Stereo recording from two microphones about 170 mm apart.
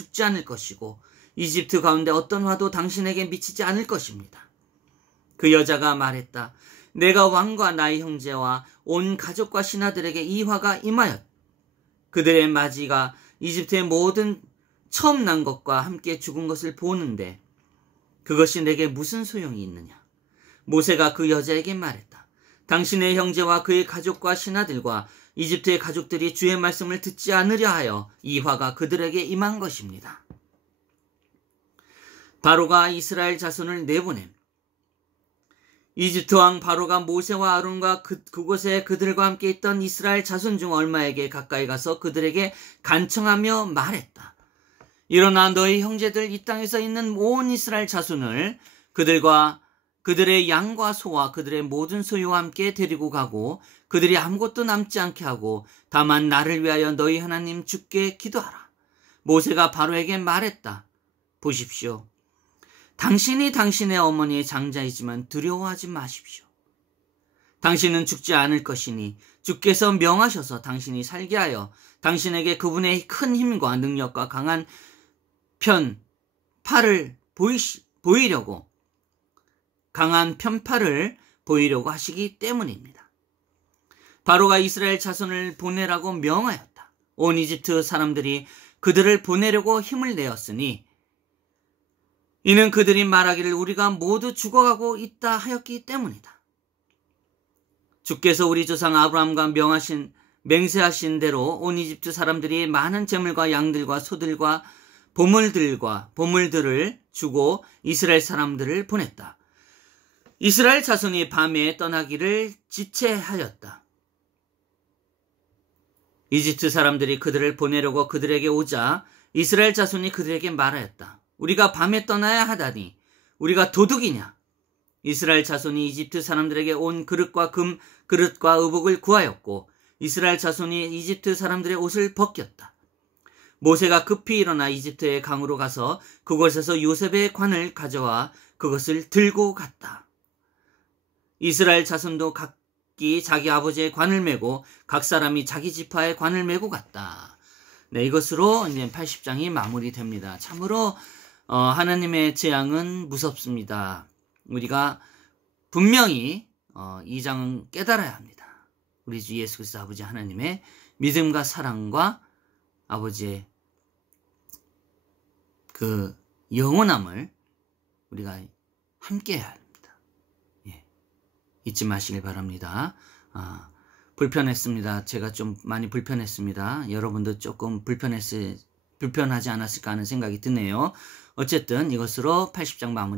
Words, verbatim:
죽지 않을 것이고 이집트 가운데 어떤 화도 당신에게 미치지 않을 것입니다. 그 여자가 말했다. 내가 왕과 나의 형제와 온 가족과 신하들에게 이 화가 임하였다. 그들의 마지가 이집트의 모든 처음 난 것과 함께 죽은 것을 보는데 그것이 내게 무슨 소용이 있느냐. 모세가 그 여자에게 말했다. 당신의 형제와 그의 가족과 신하들과 이집트의 가족들이 주의 말씀을 듣지 않으려 하여 이 화가 그들에게 임한 것입니다. 바로가 이스라엘 자손을 내보냄. 이집트 왕 바로가 모세와 아론과 그, 그곳에 그들과 함께 있던 이스라엘 자손 중 얼마에게 가까이 가서 그들에게 간청하며 말했다. 일어나 너희 형제들 이 땅에서 있는 온 이스라엘 자손을 그들과 그들의 양과 소와 그들의 모든 소유와 함께 데리고 가고 그들이 아무것도 남지 않게 하고 다만 나를 위하여 너희 하나님 주께 기도하라. 모세가 바로에게 말했다. 보십시오. 당신이 당신의 어머니의 장자이지만 두려워하지 마십시오. 당신은 죽지 않을 것이니 주께서 명하셔서 당신이 살게 하여 당신에게 그분의 큰 힘과 능력과 강한 편, 팔을 보이시, 보이려고 강한 편팔을 보이려고 하시기 때문입니다. 바로가 이스라엘 자손을 보내라고 명하였다. 온 이집트 사람들이 그들을 보내려고 힘을 내었으니 이는 그들이 말하기를 우리가 모두 죽어가고 있다 하였기 때문이다. 주께서 우리 조상 아브라함과 명하신 맹세하신 대로 온 이집트 사람들이 많은 재물과 양들과 소들과 보물들과 보물들을 주고 이스라엘 사람들을 보냈다. 이스라엘 자손이 밤에 떠나기를 지체하였다. 이집트 사람들이 그들을 보내려고 그들에게 오자 이스라엘 자손이 그들에게 말하였다. 우리가 밤에 떠나야 하다니 우리가 도둑이냐? 이스라엘 자손이 이집트 사람들에게 온 그릇과 금, 그릇과 의복을 구하였고 이스라엘 자손이 이집트 사람들의 옷을 벗겼다. 모세가 급히 일어나 이집트의 강으로 가서 그곳에서 요셉의 관을 가져와 그것을 들고 갔다. 이스라엘 자손도 각기 자기 아버지의 관을 메고 각 사람이 자기 지파의 관을 메고 갔다. 네, 이것으로 이제 팔십 장이 마무리됩니다. 참으로 어, 하나님의 재앙은 무섭습니다. 우리가 분명히 어, 이 장은 깨달아야 합니다. 우리 주 예수 그리스도 아버지 하나님의 믿음과 사랑과 아버지의 그 영원함을 우리가 함께 해야 합니다. 예. 잊지 마시길 바랍니다. 아, 불편했습니다. 제가 좀 많이 불편했습니다. 여러분도 조금 불편했을, 불편하지 않았을까 하는 생각이 드네요. 어쨌든 이것으로 팔십 장 마무리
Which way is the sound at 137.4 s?
15° right (ahead or behind).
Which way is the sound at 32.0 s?
15° right (ahead or behind).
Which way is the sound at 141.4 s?
15° right (ahead or behind).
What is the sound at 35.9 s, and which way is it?
Speech, 15° right (ahead or behind).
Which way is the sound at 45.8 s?
5° right (ahead or behind).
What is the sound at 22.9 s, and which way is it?
Speech, 15° right (ahead or behind).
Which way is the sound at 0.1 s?
15° right (ahead or behind).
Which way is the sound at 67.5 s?
15° right (ahead or behind).